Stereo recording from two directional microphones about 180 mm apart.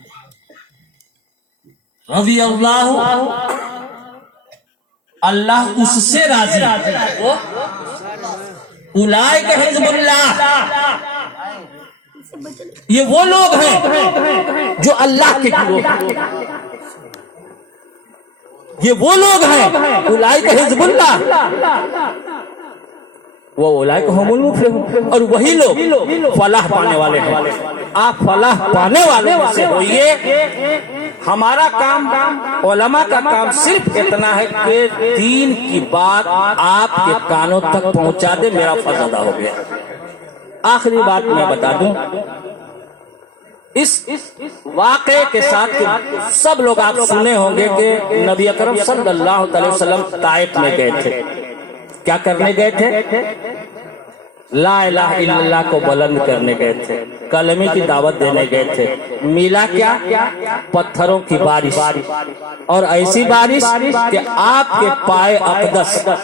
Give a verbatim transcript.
रज़ियल्लाहु, अल्लाह उससे राजी। उलाइक हिज़्बुल्लाह, ये वो लोग हैं जो अल्लाह के गिरोह हैं। ये वो लोग हैं उलाइक हिज़्बुल्लाह वो उलाइक हुमुल मुफ़्लिहून, और वही लोग फलाह पाने वाले हैं। आप फलाह पाने वाले से होइए। हमारा काम, उलमा का काम सिर्फ इतना है कि दीन की बात आपके कानों तक पहुंचा दे, मेरा फर्ज अदा हो गया। आखिरी बात मैं बता दूं, इस वाक़े के साथ सब लोग आप सुने होंगे कि नबी अकरम सल्लल्लाहु अलैहि वसल्लम ताइफ में गए थे। क्या करने गए थे? ला इलाहा इल्लल्लाह को बुलंद करने गए थे, कलमे की दावत देने गए थे। मिला क्या? पत्थरों की बारिश, और ऐसी बारिश कि आपके पाए अक़दस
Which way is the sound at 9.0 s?
35° left (ahead or behind).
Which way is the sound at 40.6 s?
25° left (ahead or behind).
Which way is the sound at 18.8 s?
30° left (ahead or behind).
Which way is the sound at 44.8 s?
25° left (ahead or behind).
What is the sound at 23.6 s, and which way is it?
A man's voice, 25° left (ahead or behind).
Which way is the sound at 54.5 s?
25° left (ahead or behind).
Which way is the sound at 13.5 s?
25° left (ahead or behind).